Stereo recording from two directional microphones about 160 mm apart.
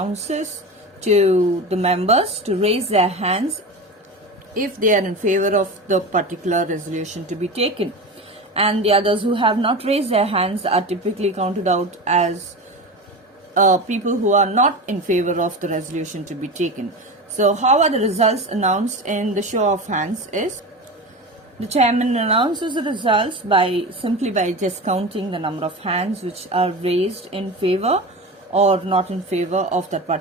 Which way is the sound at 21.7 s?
45° right (ahead or behind).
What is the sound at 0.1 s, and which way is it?
A woman's voice, 45° right (ahead or behind).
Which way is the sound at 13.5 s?
50° right (ahead or behind).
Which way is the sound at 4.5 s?
60° right (ahead or behind).